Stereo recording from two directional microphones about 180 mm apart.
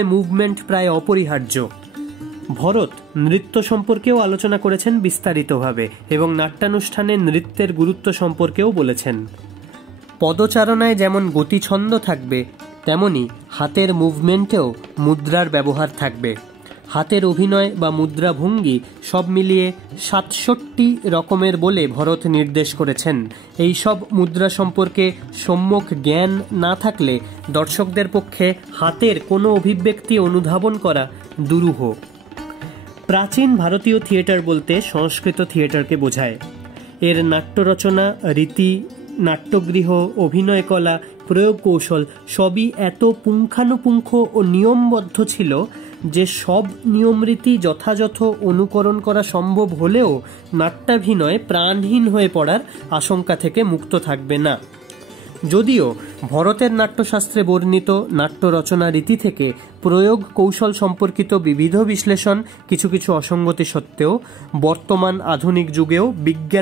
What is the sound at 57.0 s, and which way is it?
Speech, 30° right (ahead or behind).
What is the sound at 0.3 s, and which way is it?
Speech, 20° right (ahead or behind).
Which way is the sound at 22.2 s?
25° right (ahead or behind).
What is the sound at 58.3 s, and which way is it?
Speech, 35° right (ahead or behind).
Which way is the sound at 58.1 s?
20° right (ahead or behind).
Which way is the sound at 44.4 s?
40° right (ahead or behind).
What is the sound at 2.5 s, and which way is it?
Speech, 35° right (ahead or behind).